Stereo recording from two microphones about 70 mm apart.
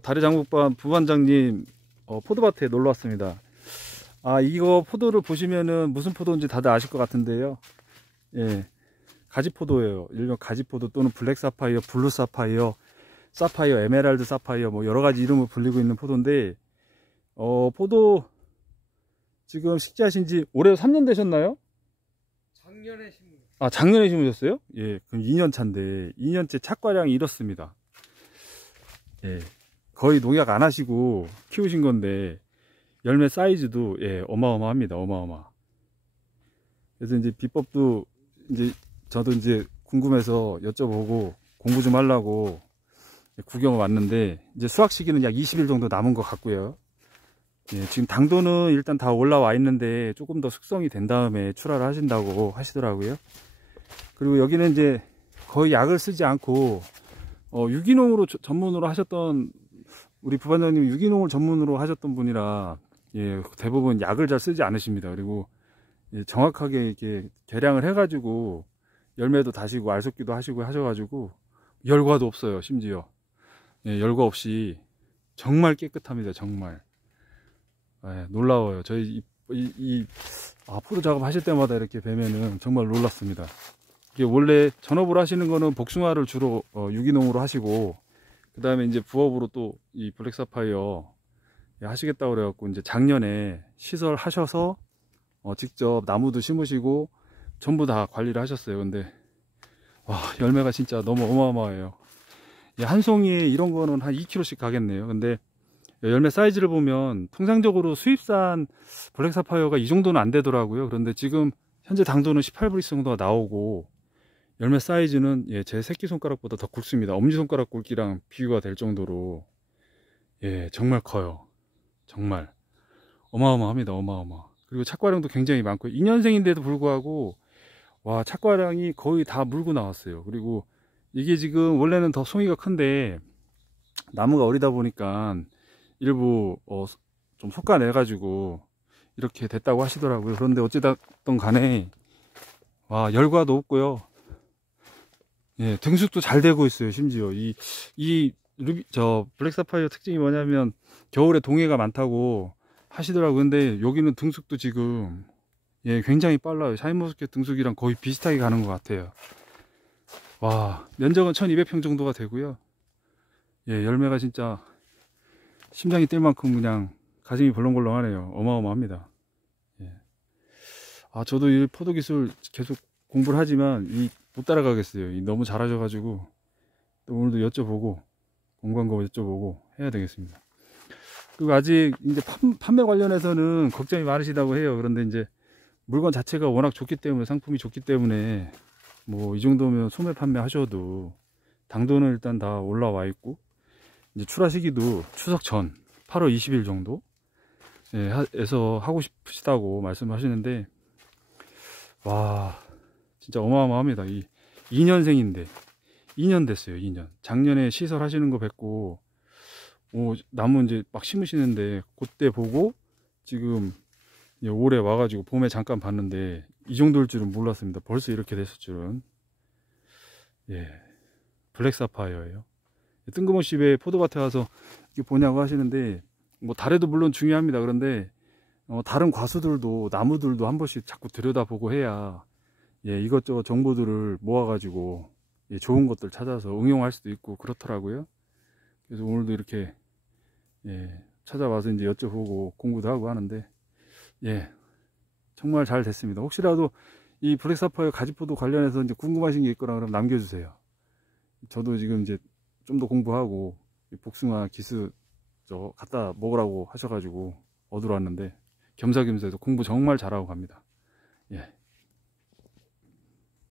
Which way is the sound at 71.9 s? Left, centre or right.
Right.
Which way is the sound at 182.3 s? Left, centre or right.
Right.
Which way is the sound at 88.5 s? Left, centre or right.
Centre.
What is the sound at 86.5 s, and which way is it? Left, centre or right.
Speech, right.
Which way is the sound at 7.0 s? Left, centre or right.
Right.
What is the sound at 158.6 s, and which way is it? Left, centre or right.
Speech, centre.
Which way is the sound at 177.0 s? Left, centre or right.
Left.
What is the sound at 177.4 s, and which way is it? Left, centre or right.
Speech, centre.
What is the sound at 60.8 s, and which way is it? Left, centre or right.
Speech, right.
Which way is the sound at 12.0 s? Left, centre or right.
Right.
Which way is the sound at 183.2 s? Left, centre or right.
Right.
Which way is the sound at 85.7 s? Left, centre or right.
Centre.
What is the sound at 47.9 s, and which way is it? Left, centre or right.
Speech, right.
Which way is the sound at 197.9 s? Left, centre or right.
Centre.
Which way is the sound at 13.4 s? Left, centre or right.
Right.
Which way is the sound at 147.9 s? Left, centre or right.
Centre.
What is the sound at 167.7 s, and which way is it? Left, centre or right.
Speech, centre.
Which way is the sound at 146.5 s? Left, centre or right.
Left.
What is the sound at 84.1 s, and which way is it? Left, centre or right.
Speech, centre.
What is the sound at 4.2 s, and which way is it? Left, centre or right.
Speech, right.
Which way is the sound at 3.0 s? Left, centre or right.
Right.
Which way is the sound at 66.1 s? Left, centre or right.
Right.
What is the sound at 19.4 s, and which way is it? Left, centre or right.
Speech, right.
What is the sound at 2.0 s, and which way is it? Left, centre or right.
Speech, right.